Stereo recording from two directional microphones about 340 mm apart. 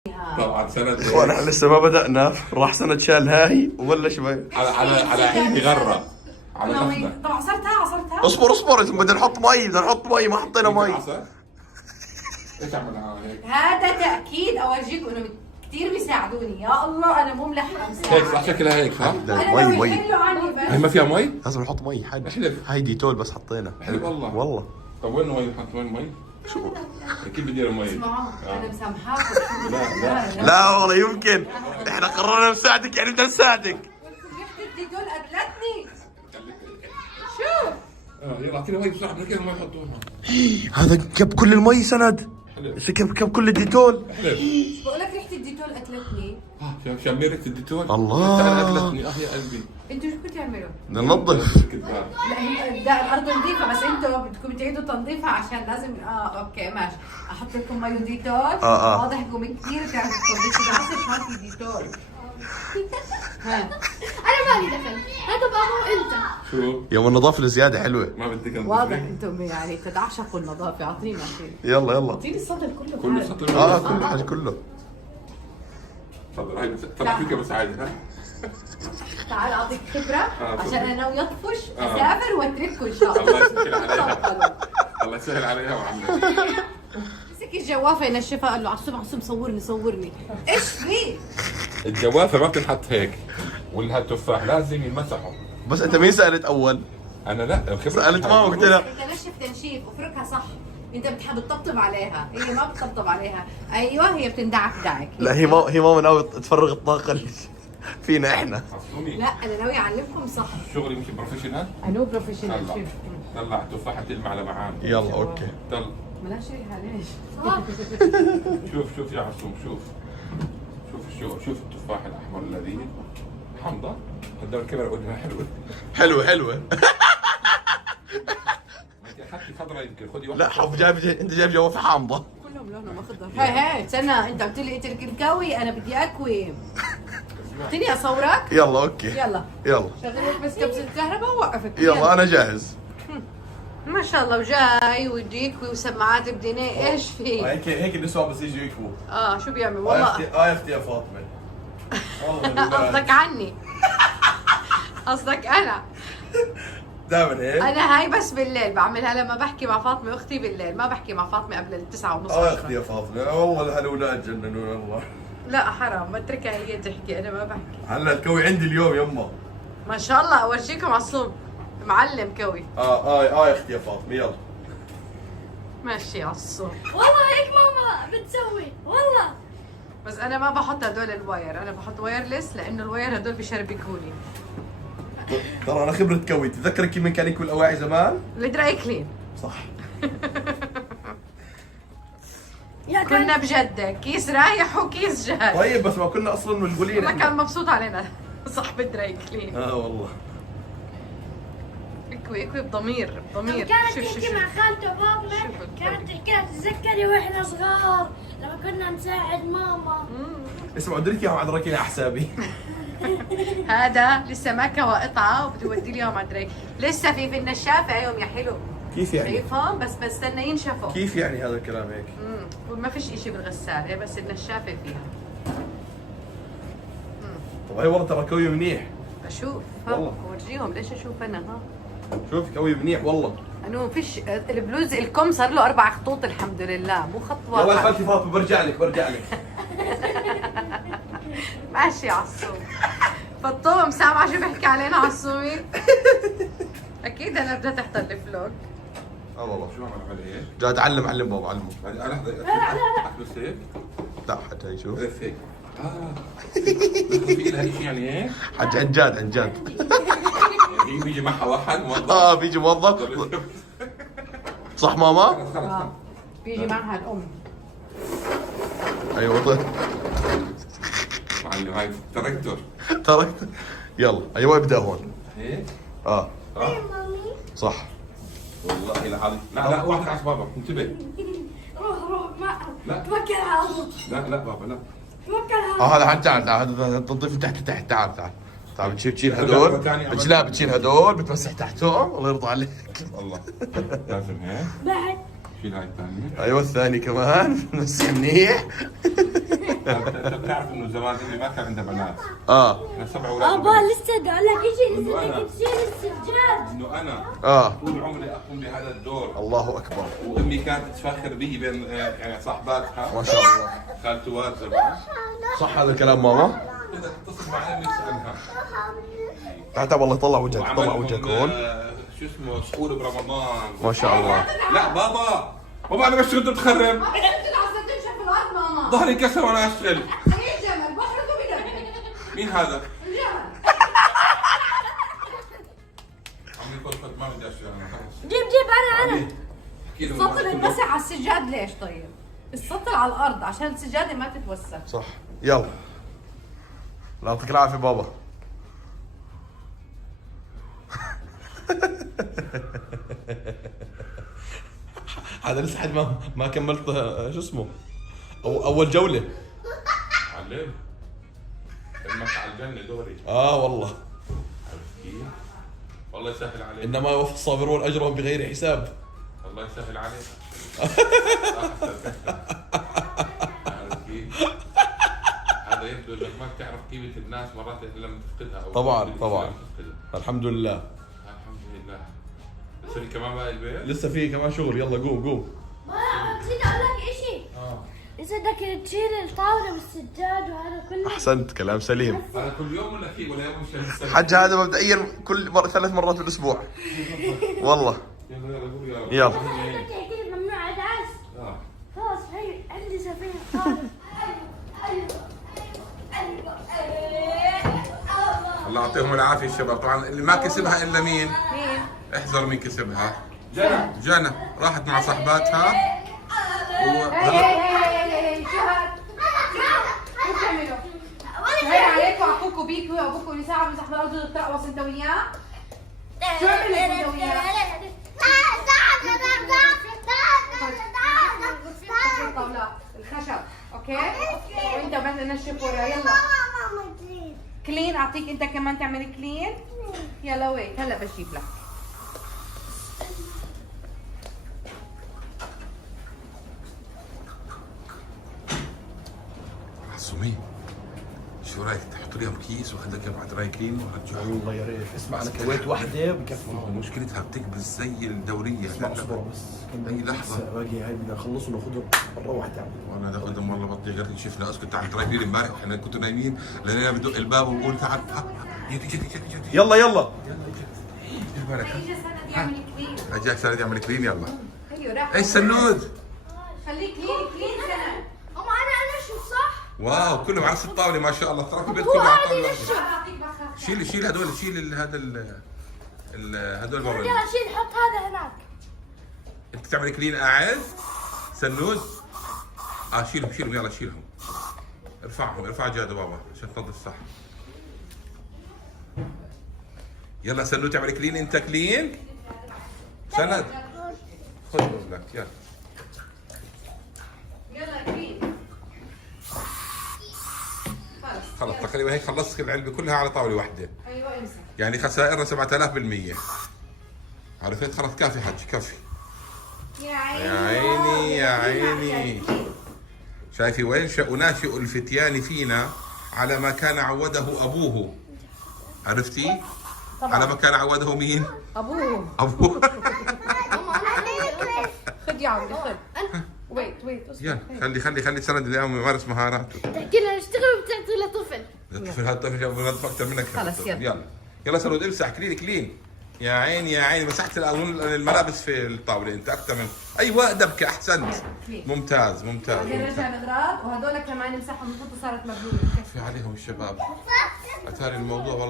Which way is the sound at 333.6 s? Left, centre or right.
Centre.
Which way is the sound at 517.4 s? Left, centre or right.
Centre.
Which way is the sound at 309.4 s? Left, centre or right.
Centre.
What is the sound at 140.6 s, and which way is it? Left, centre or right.
A woman's voice, centre.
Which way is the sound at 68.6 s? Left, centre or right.
Centre.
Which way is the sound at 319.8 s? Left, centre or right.
Centre.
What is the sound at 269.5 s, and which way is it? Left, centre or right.
A man's voice, centre.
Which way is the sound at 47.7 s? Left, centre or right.
Centre.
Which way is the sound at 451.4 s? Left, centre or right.
Centre.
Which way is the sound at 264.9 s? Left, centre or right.
Centre.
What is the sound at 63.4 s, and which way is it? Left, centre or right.
Speech, centre.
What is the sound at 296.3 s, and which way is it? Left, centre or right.
A man's voice, centre.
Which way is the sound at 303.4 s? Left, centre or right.
Centre.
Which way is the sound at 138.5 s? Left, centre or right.
Centre.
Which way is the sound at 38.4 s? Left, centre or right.
Right.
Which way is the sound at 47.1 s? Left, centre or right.
Right.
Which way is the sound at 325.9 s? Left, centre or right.
Centre.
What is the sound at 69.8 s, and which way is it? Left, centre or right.
Speech, centre.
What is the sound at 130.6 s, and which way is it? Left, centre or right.
A man's voice, left.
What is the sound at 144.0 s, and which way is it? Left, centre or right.
A woman's voice, centre.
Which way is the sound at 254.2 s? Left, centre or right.
Centre.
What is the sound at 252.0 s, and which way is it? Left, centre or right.
Speech, centre.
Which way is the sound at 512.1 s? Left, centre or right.
Centre.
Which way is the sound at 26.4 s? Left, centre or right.
Centre.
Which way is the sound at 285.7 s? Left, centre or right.
Centre.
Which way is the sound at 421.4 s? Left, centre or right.
Centre.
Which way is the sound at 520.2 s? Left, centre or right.
Centre.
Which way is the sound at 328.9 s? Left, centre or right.
Centre.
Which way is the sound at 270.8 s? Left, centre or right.
Centre.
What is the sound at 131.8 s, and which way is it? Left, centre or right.
Speech, centre.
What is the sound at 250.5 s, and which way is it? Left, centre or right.
A man's voice, centre.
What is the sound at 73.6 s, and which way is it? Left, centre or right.
Speech, centre.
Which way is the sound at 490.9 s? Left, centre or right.
Centre.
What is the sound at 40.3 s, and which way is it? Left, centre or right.
A man's voice, centre.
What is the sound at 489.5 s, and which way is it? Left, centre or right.
Speech, centre.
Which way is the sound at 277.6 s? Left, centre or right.
Centre.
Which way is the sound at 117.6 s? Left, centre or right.
Centre.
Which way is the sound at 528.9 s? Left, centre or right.
Centre.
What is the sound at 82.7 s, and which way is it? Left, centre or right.
A woman's voice, centre.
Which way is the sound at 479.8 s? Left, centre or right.
Centre.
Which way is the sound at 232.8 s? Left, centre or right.
Centre.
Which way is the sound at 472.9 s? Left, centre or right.
Centre.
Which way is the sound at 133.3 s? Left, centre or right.
Centre.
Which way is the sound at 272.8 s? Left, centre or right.
Centre.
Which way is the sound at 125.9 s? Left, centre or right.
Centre.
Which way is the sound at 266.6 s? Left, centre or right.
Centre.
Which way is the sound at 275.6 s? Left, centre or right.
Centre.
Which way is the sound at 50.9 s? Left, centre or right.
Centre.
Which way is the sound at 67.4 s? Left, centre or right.
Centre.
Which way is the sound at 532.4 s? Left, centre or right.
Centre.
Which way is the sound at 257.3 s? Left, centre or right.
Centre.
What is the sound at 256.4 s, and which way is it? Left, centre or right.
Laughter, centre.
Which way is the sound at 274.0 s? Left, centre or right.
Centre.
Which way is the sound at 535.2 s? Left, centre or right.
Centre.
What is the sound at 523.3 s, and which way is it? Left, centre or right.
A man's voice, centre.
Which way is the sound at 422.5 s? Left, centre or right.
Centre.